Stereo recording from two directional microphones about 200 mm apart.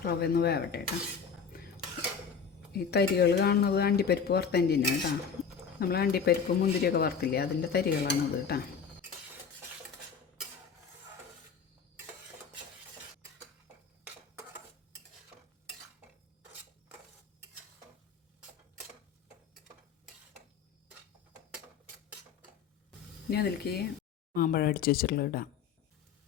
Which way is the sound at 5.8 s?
50° left (ahead or behind).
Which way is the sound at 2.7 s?
55° left (ahead or behind).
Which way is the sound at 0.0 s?
50° left (ahead or behind).